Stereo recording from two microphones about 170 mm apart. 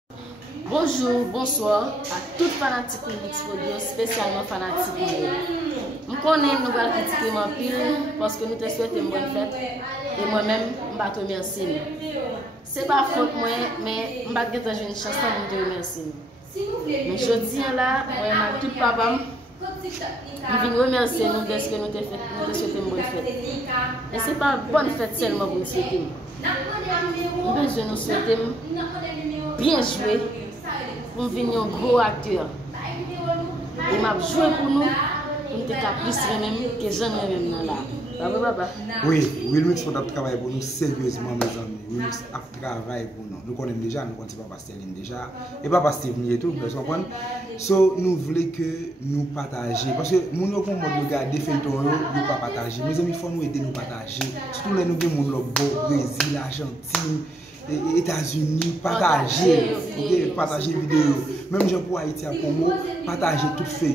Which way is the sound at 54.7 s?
15° left (ahead or behind).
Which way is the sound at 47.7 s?
15° left (ahead or behind).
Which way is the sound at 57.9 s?
15° left (ahead or behind).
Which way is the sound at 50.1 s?
15° left (ahead or behind).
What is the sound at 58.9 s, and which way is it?
Speech, centre (ahead or behind).